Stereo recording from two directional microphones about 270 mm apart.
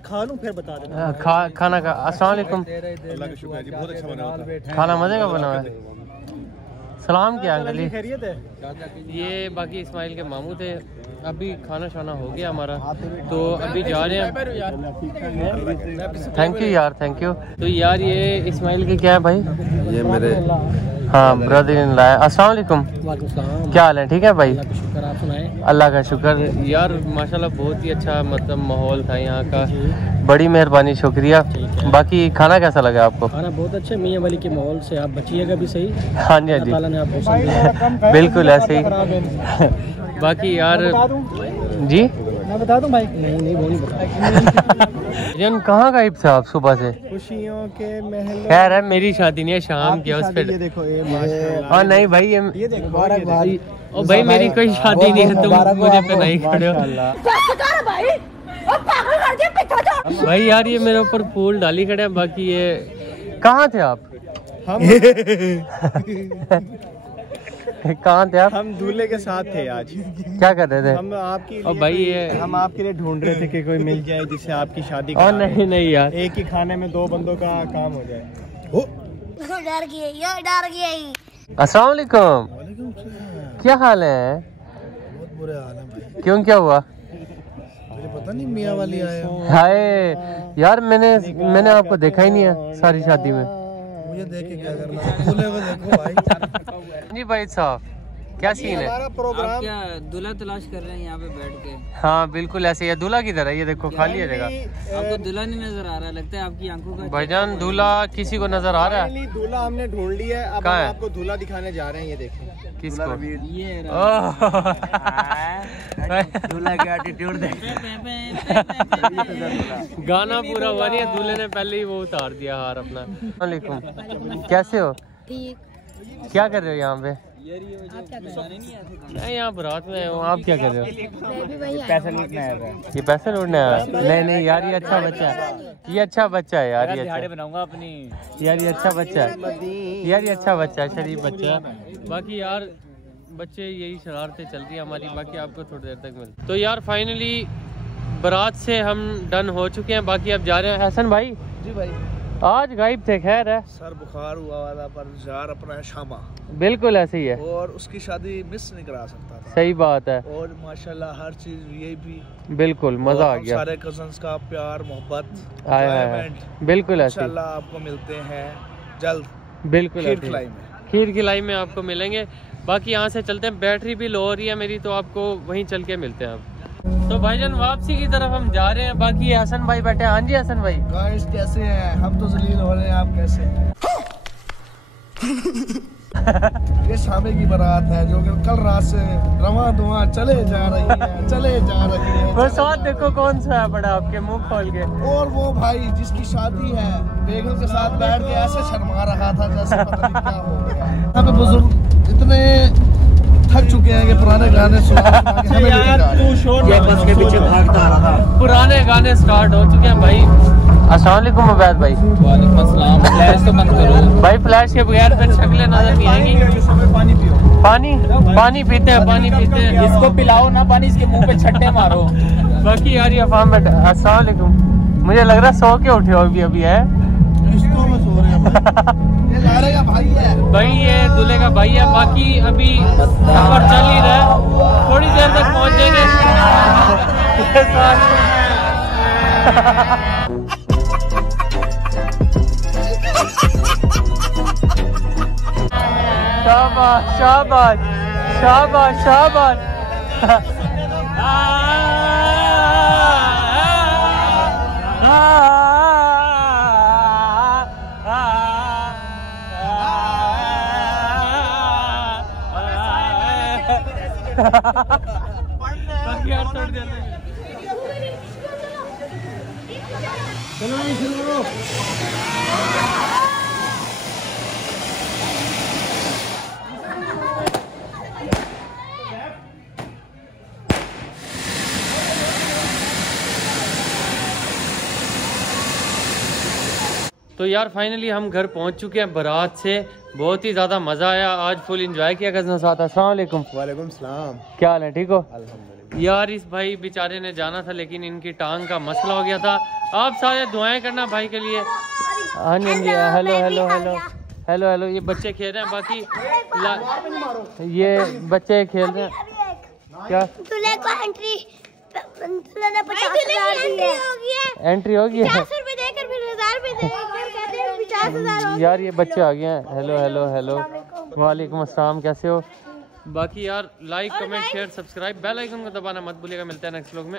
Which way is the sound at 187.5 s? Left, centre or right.
Centre.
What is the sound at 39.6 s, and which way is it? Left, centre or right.
A man's voice, left.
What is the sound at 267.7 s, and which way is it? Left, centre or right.
Chatter, centre.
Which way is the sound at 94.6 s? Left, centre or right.
Centre.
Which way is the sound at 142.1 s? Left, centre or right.
Centre.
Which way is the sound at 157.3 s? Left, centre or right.
Centre.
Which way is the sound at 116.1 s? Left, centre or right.
Centre.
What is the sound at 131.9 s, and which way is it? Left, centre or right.
Speech, left.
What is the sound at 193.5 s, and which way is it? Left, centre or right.
Speech, centre.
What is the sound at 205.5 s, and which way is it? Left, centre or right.
Speech, centre.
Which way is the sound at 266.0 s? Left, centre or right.
Centre.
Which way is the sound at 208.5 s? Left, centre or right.
Centre.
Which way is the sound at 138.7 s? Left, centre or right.
Centre.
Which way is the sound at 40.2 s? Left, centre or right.
Centre.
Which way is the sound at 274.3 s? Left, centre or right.
Left.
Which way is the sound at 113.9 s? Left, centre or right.
Centre.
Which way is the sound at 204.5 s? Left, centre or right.
Centre.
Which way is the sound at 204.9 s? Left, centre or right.
Centre.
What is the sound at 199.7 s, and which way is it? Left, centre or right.
Speech, centre.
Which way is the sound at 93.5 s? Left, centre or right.
Left.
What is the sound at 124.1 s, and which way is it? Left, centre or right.
Speech, right.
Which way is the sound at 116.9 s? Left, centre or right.
Centre.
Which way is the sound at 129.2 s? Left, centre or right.
Centre.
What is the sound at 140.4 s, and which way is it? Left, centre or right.
Speech, centre.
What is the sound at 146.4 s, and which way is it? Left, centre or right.
Speech, centre.